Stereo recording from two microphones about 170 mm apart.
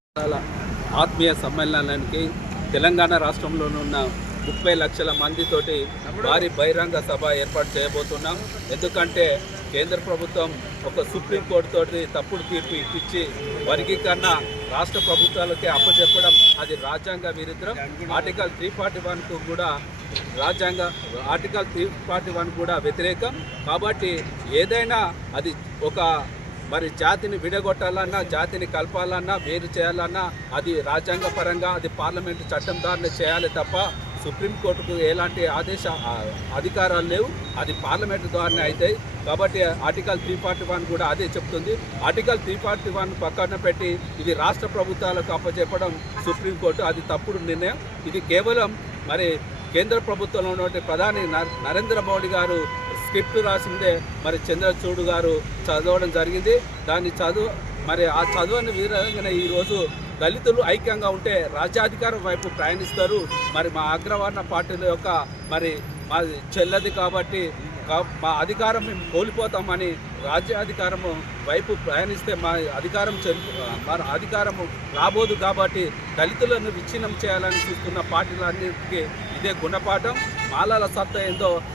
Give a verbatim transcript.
ఆత్మీయ సమ్మేళనానికి తెలంగాణ రాష్ట్రంలో ఉన్న ముప్పై లక్షల మందితోటి భారీ బహిరంగ సభ ఏర్పాటు చేయబోతున్నాం. ఎందుకంటే కేంద్ర ప్రభుత్వం ఒక సుప్రీంకోర్టుతో తప్పుడు తీర్పు ఇప్పించి వర్గీకరణ రాష్ట్ర ప్రభుత్వాలకే అప్పచెప్పడం అది రాజ్యాంగ విరుద్ధం. ఆర్టికల్ త్రీ ఫార్టీ వన్కు కూడా రాజ్యాంగ ఆర్టికల్ త్రీ ఫార్టీ వన్ కూడా వ్యతిరేకం. కాబట్టి ఏదైనా అది ఒక మరి జాతిని విడగొట్టాలన్నా, జాతిని కలపాలన్నా, వేరు చేయాలన్నా అది రాజ్యాంగ పరంగా అది పార్లమెంటు చట్టం ద్వారా చేయాలి తప్ప సుప్రీంకోర్టుకు ఎలాంటి ఆదేశ అధికారాలు లేవు. అది పార్లమెంటు ద్వారానే అవుతాయి. కాబట్టి ఆర్టికల్ త్రీ ఫార్టీ వన్ కూడా అదే చెప్తుంది. ఆర్టికల్ త్రీ ఫార్టీ వన్ పక్కన పెట్టి ఇది రాష్ట్ర ప్రభుత్వాలకు అప్పచెప్పడం సుప్రీంకోర్టు అది తప్పుడు నిర్ణయం. ఇది కేవలం మరి కేంద్ర ప్రభుత్వంలో ఉన్నటువంటి ప్రధాని నరేంద్ర మోడీ గారు స్క్రిప్ట్ రాసిందే మరి చంద్రచూడ్ గారు చదవడం జరిగింది. దాన్ని చదువు మరి ఆ చదువుని విధంగానే ఈరోజు దళితులు ఐక్యంగా ఉంటే రాజ్యాధికారం వైపు ప్రయాణిస్తారు. మరి మా అగ్రవర్ణ పార్టీల యొక్క మరి మాది చెల్లది కాబట్టి మా అధికారం మేము కోల్పోతామని రాజ్యాధికారము వైపు ప్రయాణిస్తే మా అధికారం మన అధికారము రాబోదు. కాబట్టి దళితులను విచ్ఛిన్నం చేయాలని చూస్తున్న పార్టీలన్నింటికీ ఇదే గుణపాఠం. మాలల సత్తా ఏందో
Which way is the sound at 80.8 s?
35° left (ahead or behind).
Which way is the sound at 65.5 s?
35° left (ahead or behind).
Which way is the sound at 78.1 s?
5° left (ahead or behind).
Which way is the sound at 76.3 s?
5° left (ahead or behind).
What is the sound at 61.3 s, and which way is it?
Speech, 35° left (ahead or behind).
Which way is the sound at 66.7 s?
5° left (ahead or behind).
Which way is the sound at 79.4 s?
5° left (ahead or behind).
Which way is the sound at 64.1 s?
5° left (ahead or behind).